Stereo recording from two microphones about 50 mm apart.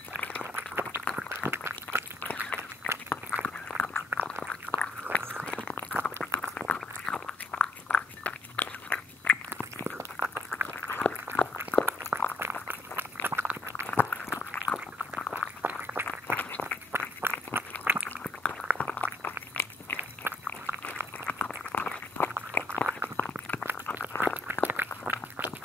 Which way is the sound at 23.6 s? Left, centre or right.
Right.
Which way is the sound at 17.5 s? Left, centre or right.
Right.